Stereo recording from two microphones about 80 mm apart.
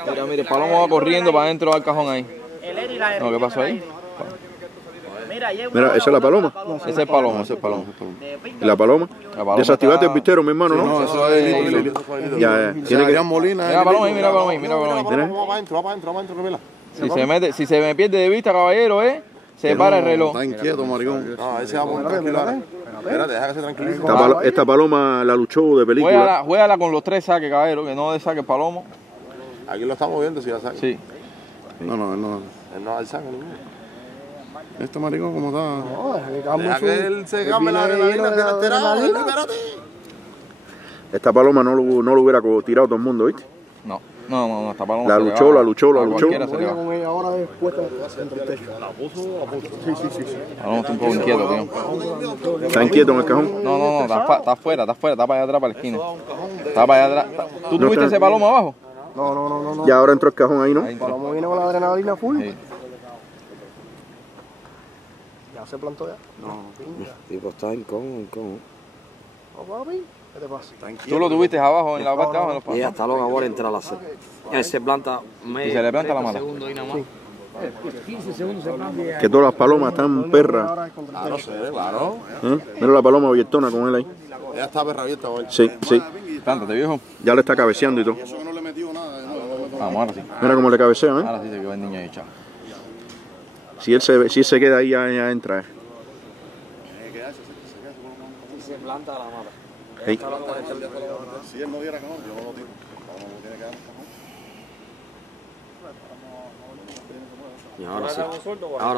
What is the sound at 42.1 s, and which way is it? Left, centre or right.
A man's voice, right.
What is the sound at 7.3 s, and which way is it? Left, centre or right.
Speech, right.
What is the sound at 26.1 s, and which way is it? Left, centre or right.
Speech, centre.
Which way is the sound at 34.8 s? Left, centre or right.
Right.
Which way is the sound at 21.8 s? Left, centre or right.
Right.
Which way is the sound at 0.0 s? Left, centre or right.
Right.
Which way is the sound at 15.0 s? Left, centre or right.
Right.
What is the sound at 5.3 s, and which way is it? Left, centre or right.
Speech, right.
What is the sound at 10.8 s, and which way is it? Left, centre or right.
Speech, right.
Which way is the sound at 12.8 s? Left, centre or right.
Right.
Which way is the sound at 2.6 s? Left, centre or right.
Right.